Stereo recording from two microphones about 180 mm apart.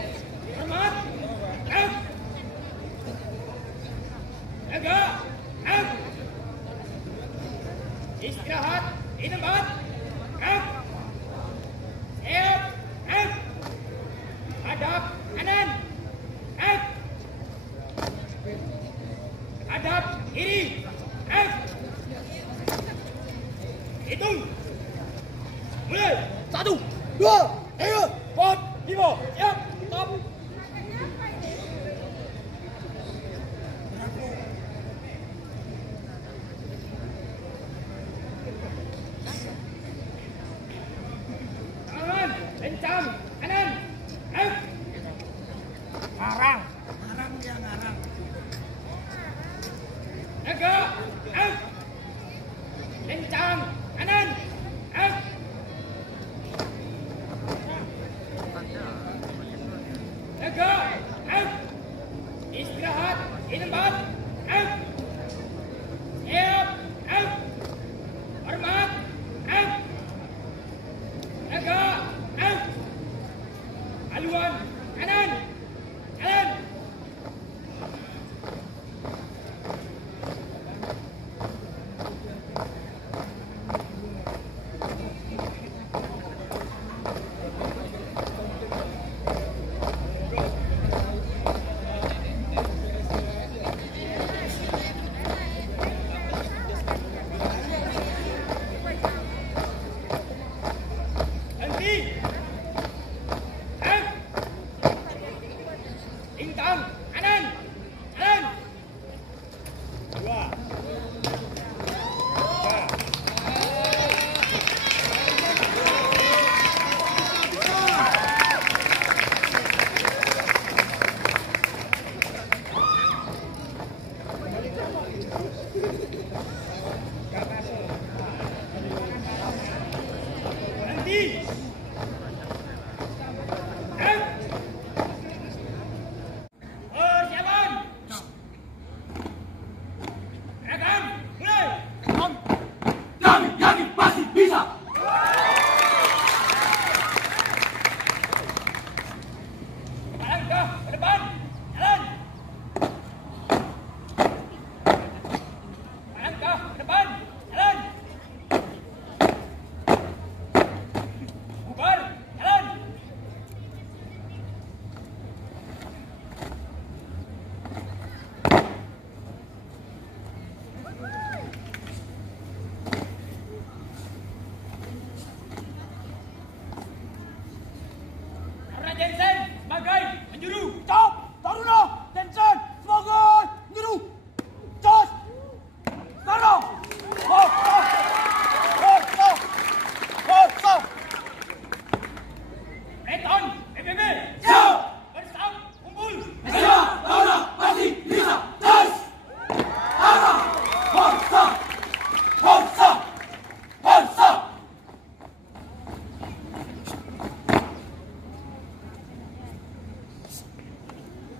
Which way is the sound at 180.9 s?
20° left (ahead or behind).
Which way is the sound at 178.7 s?
45° right (ahead or behind).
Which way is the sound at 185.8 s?
15° left (ahead or behind).